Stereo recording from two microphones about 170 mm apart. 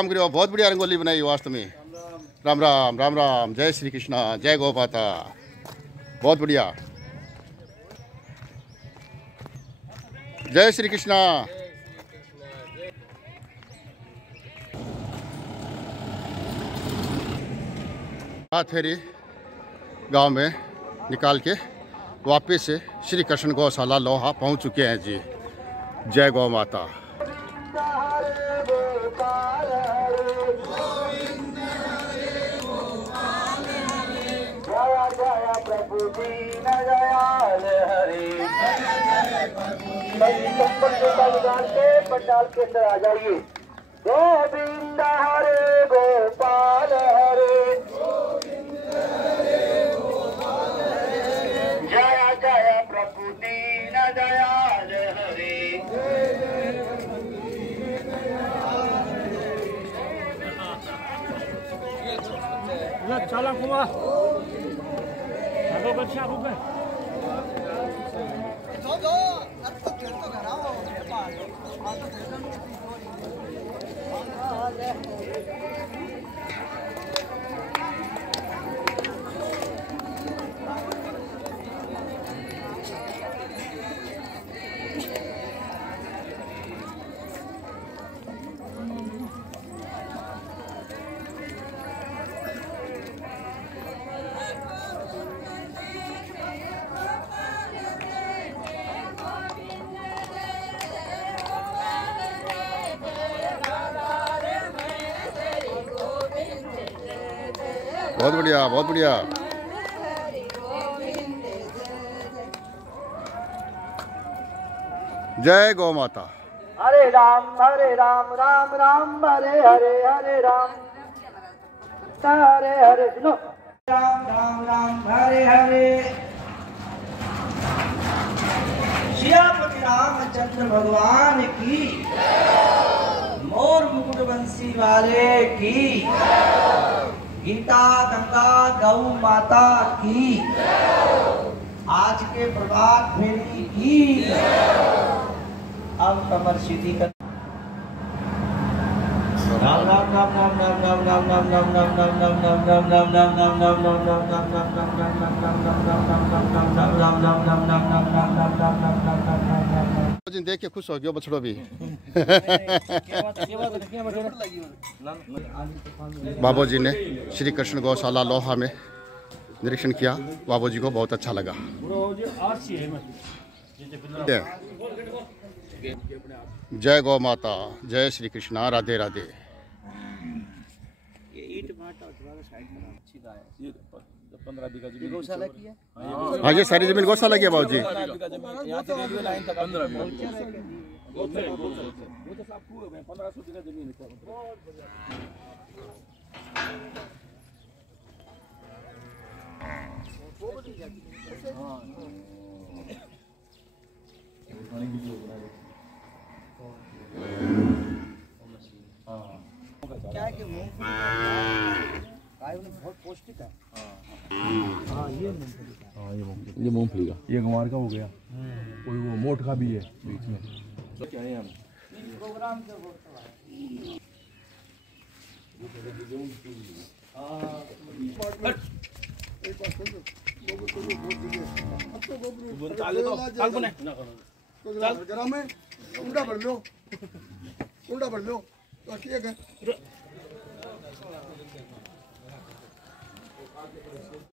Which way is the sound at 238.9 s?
40° right (ahead or behind).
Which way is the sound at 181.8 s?
25° right (ahead or behind).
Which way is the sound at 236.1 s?
5° right (ahead or behind).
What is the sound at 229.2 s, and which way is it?
Speech, 30° right (ahead or behind).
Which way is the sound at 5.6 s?
20° right (ahead or behind).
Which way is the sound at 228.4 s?
40° right (ahead or behind).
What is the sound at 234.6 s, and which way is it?
A man's voice, 30° left (ahead or behind).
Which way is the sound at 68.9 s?
65° right (ahead or behind).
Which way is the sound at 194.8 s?
65° right (ahead or behind).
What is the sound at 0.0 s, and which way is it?
Speech, 5° right (ahead or behind).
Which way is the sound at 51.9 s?
55° right (ahead or behind).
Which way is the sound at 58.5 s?
75° right (ahead or behind).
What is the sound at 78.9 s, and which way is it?
Chop, 70° right (ahead or behind).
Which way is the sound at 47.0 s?
30° right (ahead or behind).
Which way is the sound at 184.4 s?
5° right (ahead or behind).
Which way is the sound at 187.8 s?
Centre (ahead or behind).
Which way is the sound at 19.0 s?
40° left (ahead or behind).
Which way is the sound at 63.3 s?
25° left (ahead or behind).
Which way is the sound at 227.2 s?
20° right (ahead or behind).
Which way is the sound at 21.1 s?
5° right (ahead or behind).